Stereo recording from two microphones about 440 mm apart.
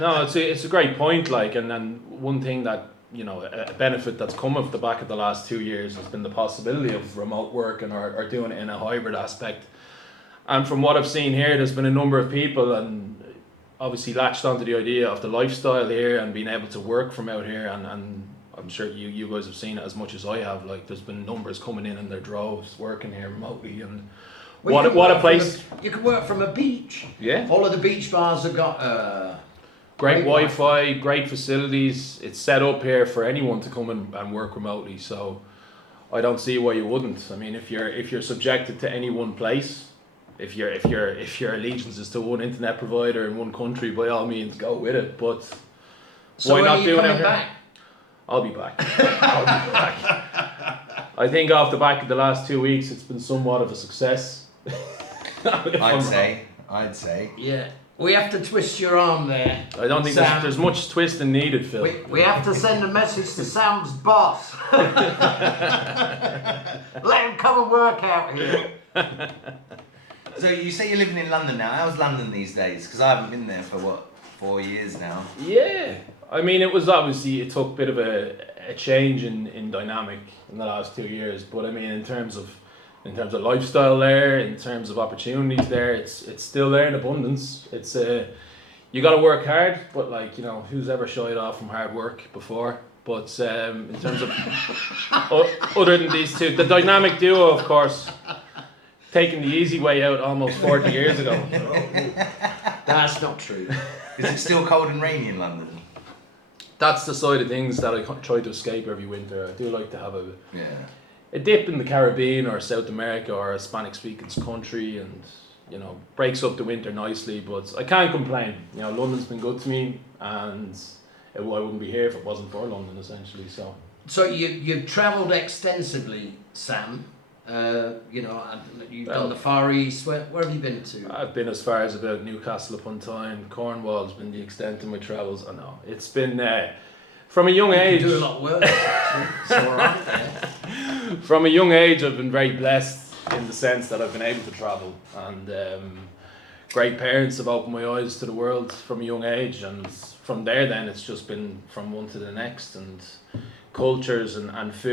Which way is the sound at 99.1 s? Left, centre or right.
Centre.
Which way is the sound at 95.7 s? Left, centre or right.
Centre.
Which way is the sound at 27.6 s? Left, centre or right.
Left.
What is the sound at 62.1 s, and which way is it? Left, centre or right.
Speech, left.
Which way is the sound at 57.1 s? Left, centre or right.
Right.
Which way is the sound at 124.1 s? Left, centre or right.
Left.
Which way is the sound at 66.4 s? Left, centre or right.
Left.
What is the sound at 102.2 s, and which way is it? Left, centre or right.
Chuckle, right.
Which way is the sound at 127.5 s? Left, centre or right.
Left.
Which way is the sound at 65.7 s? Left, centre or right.
Left.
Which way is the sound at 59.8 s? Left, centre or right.
Centre.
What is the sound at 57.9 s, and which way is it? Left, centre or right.
Speech, left.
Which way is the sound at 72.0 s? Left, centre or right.
Right.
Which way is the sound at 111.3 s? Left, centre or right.
Centre.